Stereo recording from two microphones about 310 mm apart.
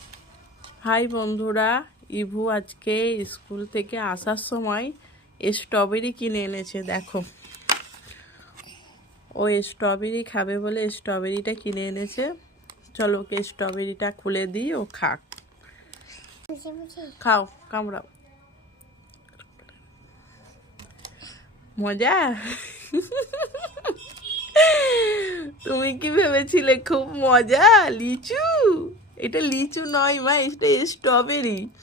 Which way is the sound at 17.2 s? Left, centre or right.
Centre.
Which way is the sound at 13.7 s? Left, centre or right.
Left.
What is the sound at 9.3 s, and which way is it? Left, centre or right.
Speech, left.